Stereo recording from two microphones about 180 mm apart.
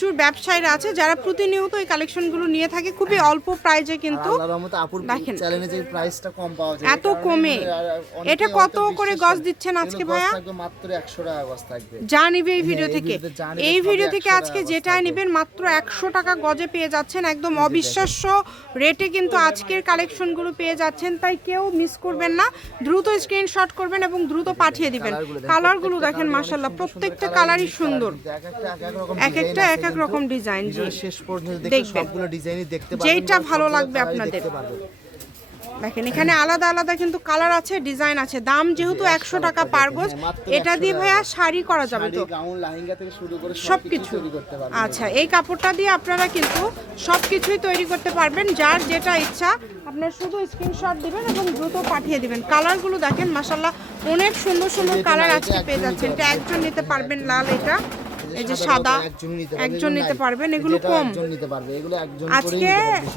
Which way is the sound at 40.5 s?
Centre (ahead or behind).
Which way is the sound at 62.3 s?
10° right (ahead or behind).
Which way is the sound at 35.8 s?
5° right (ahead or behind).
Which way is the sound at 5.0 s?
Centre (ahead or behind).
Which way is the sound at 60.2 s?
10° right (ahead or behind).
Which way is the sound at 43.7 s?
5° left (ahead or behind).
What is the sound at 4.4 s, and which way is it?
Speech, 25° right (ahead or behind).